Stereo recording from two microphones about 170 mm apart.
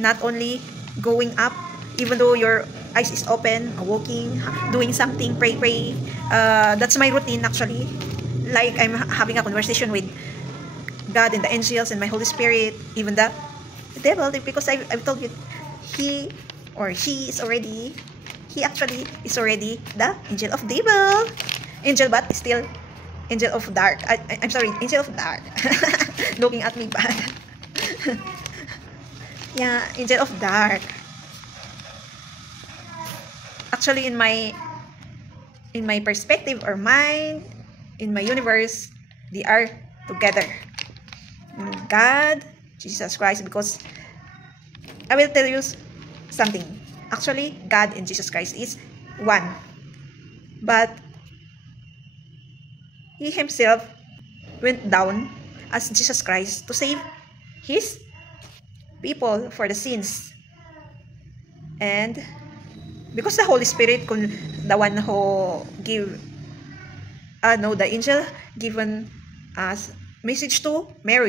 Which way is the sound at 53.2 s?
20° left (ahead or behind).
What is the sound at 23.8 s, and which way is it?
A woman's voice, 15° left (ahead or behind).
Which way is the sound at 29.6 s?
20° left (ahead or behind).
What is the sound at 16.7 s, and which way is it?
A woman's voice, 15° left (ahead or behind).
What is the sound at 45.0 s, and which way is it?
Speech, 20° left (ahead or behind).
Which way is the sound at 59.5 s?
15° left (ahead or behind).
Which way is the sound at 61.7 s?
20° left (ahead or behind).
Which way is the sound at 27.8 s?
25° left (ahead or behind).